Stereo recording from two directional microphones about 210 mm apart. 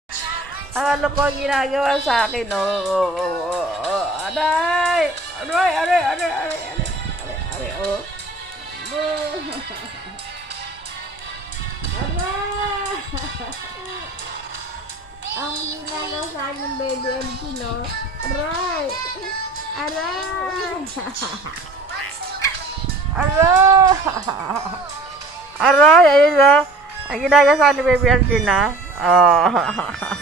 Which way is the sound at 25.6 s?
5° left (ahead or behind).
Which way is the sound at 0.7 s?
5° right (ahead or behind).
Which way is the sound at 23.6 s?
15° right (ahead or behind).